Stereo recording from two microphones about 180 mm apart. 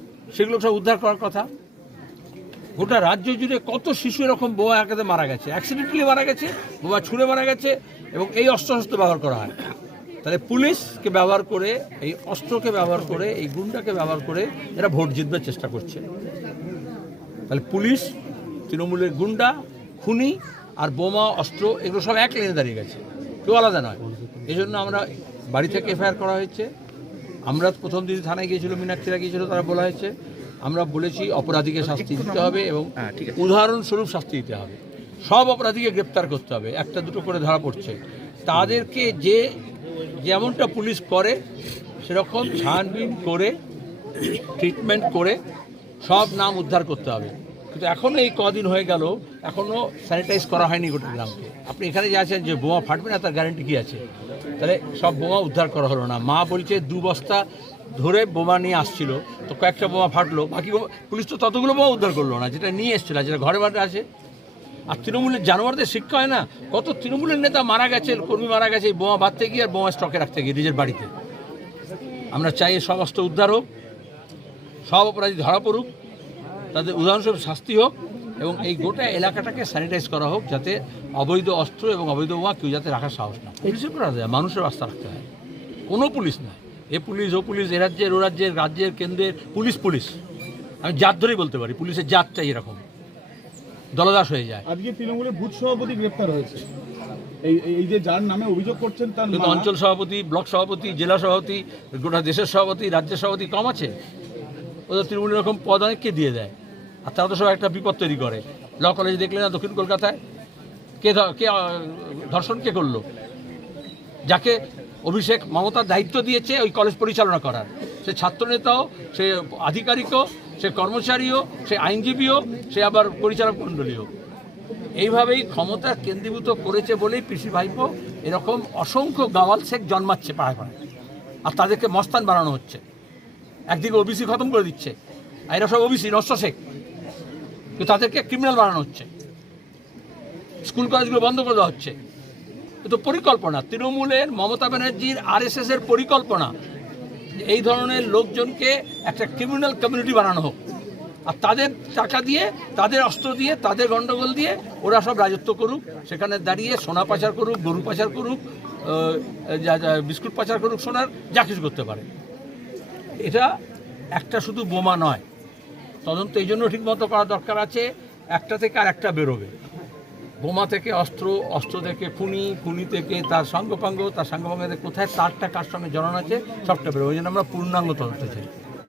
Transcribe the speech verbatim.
সেগুলো সব উদ্ধার করার কথা। গোটা রাজ্য জুড়ে কত শিশু এরকম বোমা আঘাতে মারা গেছে, অ্যাক্সিডেন্টালি মারা গেছে, বোমা ছুঁড়ে মারা গেছে, এবং এই অস্ত্র শস্ত্র ব্যবহার করা হয়। তাহলে পুলিশকে ব্যবহার করে, এই অস্ত্রকে ব্যবহার করে, এই গুন্ডাকে ব্যবহার করে এরা ভোট জিতবার চেষ্টা করছে। তাহলে পুলিশ, তৃণমূলের গুন্ডা, খুনি আর বোমা অস্ত্র এগুলো সব এক লাইনে দাঁড়িয়ে গেছে, কেউ আলাদা নয়। এই জন্য আমরা বাড়ি থেকে এফআইআর করা হয়েছে। আমরা প্রথম দিন থানায় গিয়েছিল, মীনাক্ষীরা গিয়েছিল, তারা বলা হয়েছে, আমরা বলেছি অপরাধীকে শাস্তি দিতে হবে এবং উদাহরণস্বরূপ শাস্তি দিতে হবে। সব অপরাধীকে গ্রেপ্তার করতে হবে, একটা দুটো করে ধরা পড়ছে। তাদেরকে যে যেমনটা পুলিশ করে সেরকম ছানবিন করে, ট্রিটমেন্ট করে সব নাম উদ্ধার করতে হবে। কিন্তু এখনও এই কদিন হয়ে গেল, এখনও স্যানিটাইজ করা হয়নি গোটা গ্রামকে। আপনি এখানে যে আছেন যে বোমা ফাটবে না তার গ্যারান্টি কী আছে? তাহলে সব বোমা উদ্ধার করা হলো না। মা বলছে দু বস্তা ধরে বোমা নিয়ে আসছিল, তো কয়েকটা বোমা ফাটলো, বাকি পুলিশ তো ততগুলো বোমা উদ্ধার করলো না যেটা নিয়ে এসছিল, যেটা ঘরে বাড়ি আছে। আর তৃণমূলের জানোয়ারদের শিক্ষা হয় না? কত তৃণমূলের নেতা মারা গেছে, কর্মী মারা গেছে এই বোমা বাঁধতে গিয়ে আর বোমা স্টকে রাখতে গিয়ে নিজের বাড়িতে। আমরা চাই সব অস্ত্র উদ্ধার হোক, সব অপরাধী ধরা পড়ুক, তাদের উদাহরণস্বরূপ শাস্তি হোক, এবং এই গোটা এলাকাটাকে স্যানিটাইজ করা হোক, যাতে অবৈধ অস্ত্র এবং অবৈধ বোমা কেউ যাতে রাখার সাহস না। পুলিশের করা যায়, মানুষের রাস্তা রাখতে হয়, কোনো পুলিশ নয়। এ পুলিশ ও পুলিশ, এ রাজ্যের ও রাজ্যের, রাজ্যের কেন্দ্রের পুলিশ পুলিশ আমি জাত ধরেই বলতে পারি, পুলিশের জাতটাই এরকম দলদাস হয়ে যায়। আজকে তৃণমূলের বুথ সভাপতি গ্রেপ্তার হয়েছে, এই এই যে যার নামে অভিযোগ করছেন তার অঞ্চল সভাপতি, ব্লক সভাপতি, জেলা সভাপতি, গোটা দেশের সভাপতি, রাজ্যের সভাপতি কম আছে? ওদের তৃণমূল এরকম পদ অনেককে দিয়ে দেয়, আর তারা তো সব একটা বিপদ তৈরি করে। ল কলেজ দেখলে না দক্ষিণ কলকাতায় কে কে ধর্ষণ কে করলো? যাকে অভিষেক মমতার দায়িত্ব দিয়েছে ওই কলেজ পরিচালনা করার, সে ছাত্রনেতাও, সে আধিকারিকও, সে কর্মচারীও, সে আইনজীবীও, সে আবার পরিচালক মণ্ডলীও। এইভাবেই ক্ষমতা কেন্দ্রীভূত করেছে বলেই পিসি ভাইপো এরকম অসংখ্য গাওয়াল শেখ জন্মাচ্ছে পাড়ায় পাড়ায়, আর তাদেরকে মস্তান বানানো হচ্ছে। একদিকে ওবিসি খতম করে দিচ্ছে, আর এরা সব ওবিসি নষ্ট শেখ, কিন্তু তাদেরকে ক্রিমিনাল বানানো হচ্ছে। স্কুল কলেজগুলো বন্ধ করে দেওয়া হচ্ছে। তো পরিকল্পনা, তৃণমূলের মমতা ব্যানার্জির আরএসএস এর পরিকল্পনা, এই ধরনের লোকজনকে একটা ক্রিমিনাল কমিউনিটি বানানো হোক, আর তাদের টাকা দিয়ে, তাদের অস্ত্র দিয়ে, তাদের গণ্ডগোল দিয়ে ওরা সব রাজত্ব করুক, সেখানে দাঁড়িয়ে সোনা পাচার করুক, গরু পাচার করুক, বিস্কুট পাচার করুক, সোনার যা কিছু করতে পারে। এটা একটা শুধু বোমা নয়, তদন্ত এই জন্য ঠিকমতো করা দরকার আছে। একটা থেকে আর একটা বেরোবে, বোমা থেকে অস্ত্র, অস্ত্র থেকে খুনি, খুনি থেকে তার সাঙ্গপাঙ্গ, তার সাঙ্গপাঙ্গ কোথায় তারটা কার সঙ্গে জড়ানো আছে সবটা বেরোবে। ওই জন্য আমরা পূর্ণাঙ্গ তদন্ত চাই।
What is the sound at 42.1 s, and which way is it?
A man's voice, 5° left (ahead or behind).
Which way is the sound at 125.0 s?
5° right (ahead or behind).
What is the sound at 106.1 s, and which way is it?
A man's voice, centre (ahead or behind).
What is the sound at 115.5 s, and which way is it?
A man's voice, 5° left (ahead or behind).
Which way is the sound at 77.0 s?
5° right (ahead or behind).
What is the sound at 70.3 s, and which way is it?
Speech, centre (ahead or behind).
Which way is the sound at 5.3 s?
30° left (ahead or behind).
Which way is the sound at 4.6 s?
5° left (ahead or behind).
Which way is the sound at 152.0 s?
5° left (ahead or behind).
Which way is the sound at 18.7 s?
Centre (ahead or behind).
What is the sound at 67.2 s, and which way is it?
Speech, 5° left (ahead or behind).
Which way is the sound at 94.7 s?
45° right (ahead or behind).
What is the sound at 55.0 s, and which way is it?
A man's voice, 5° left (ahead or behind).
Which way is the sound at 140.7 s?
Centre (ahead or behind).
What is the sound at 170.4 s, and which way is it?
Speech, centre (ahead or behind).